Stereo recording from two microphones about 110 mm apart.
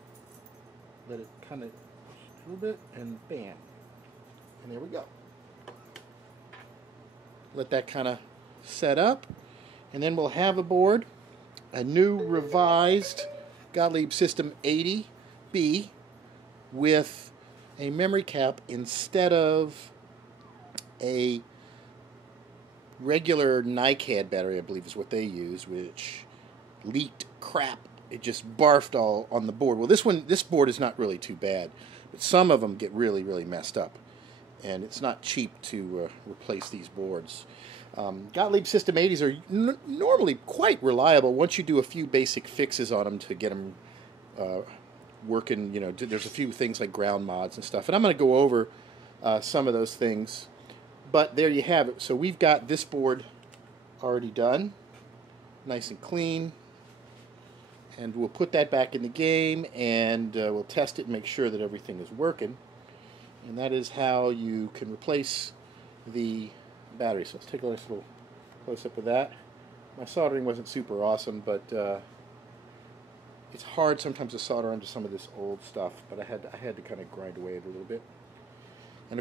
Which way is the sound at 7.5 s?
55° right (ahead or behind).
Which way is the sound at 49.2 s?
35° right (ahead or behind).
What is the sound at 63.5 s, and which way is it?
Speech, 50° right (ahead or behind).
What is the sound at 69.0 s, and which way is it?
Speech, 55° right (ahead or behind).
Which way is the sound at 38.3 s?
35° right (ahead or behind).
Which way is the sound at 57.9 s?
50° right (ahead or behind).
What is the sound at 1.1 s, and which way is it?
Speech, 20° right (ahead or behind).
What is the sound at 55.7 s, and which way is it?
Speech, 50° right (ahead or behind).